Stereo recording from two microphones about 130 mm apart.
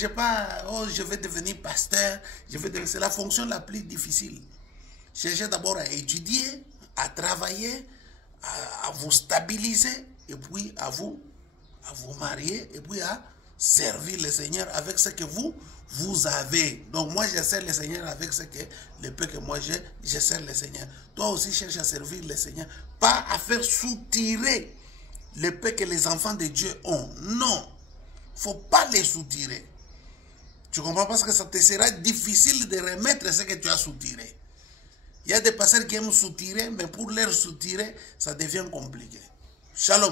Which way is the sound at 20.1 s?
15° right (ahead or behind).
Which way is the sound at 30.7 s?
20° right (ahead or behind).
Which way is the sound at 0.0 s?
20° right (ahead or behind).